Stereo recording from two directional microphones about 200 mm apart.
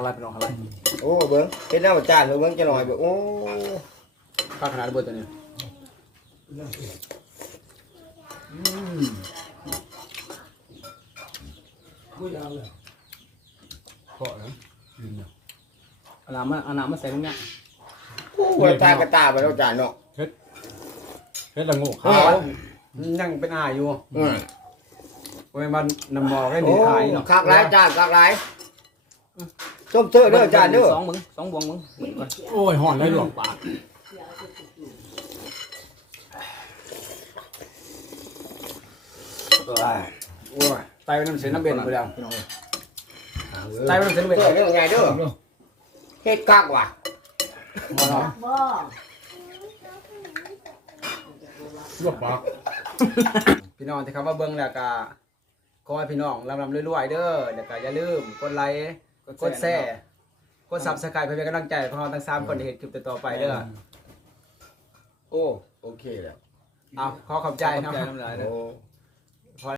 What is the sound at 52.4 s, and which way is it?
Speech, 40° left (ahead or behind).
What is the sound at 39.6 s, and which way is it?
Speech, 15° left (ahead or behind).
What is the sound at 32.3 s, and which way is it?
Speech, 25° right (ahead or behind).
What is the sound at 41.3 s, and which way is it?
Speech, centre (ahead or behind).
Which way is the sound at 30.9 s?
15° left (ahead or behind).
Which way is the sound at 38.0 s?
15° left (ahead or behind).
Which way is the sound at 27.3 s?
50° left (ahead or behind).